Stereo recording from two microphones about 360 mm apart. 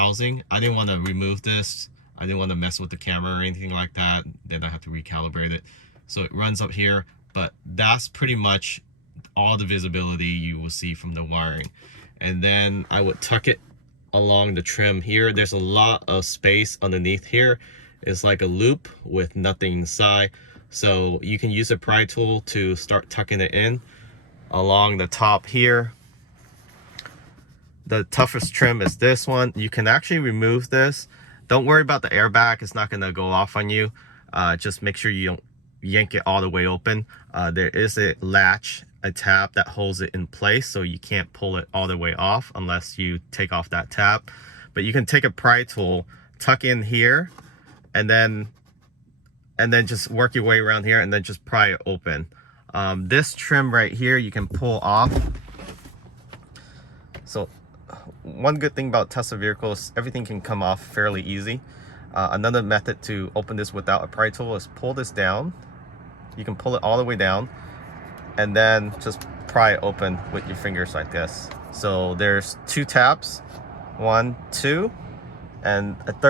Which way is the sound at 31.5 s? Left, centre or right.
Centre.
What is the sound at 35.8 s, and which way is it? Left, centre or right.
Speech, centre.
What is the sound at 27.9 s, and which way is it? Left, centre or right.
Speech, centre.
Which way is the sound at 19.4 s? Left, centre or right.
Centre.